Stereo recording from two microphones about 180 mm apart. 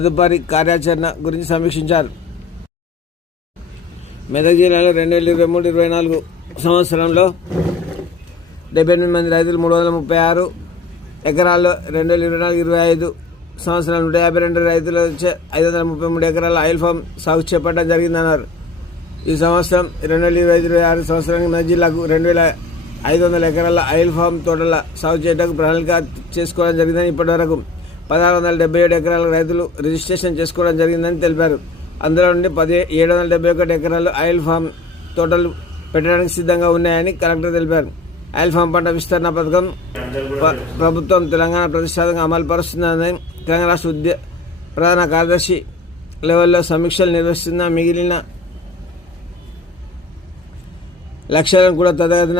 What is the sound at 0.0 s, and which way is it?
A man's voice, 35° left (ahead or behind).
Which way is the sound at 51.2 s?
30° left (ahead or behind).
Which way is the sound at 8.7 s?
25° left (ahead or behind).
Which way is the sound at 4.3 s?
40° left (ahead or behind).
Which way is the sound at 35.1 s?
30° left (ahead or behind).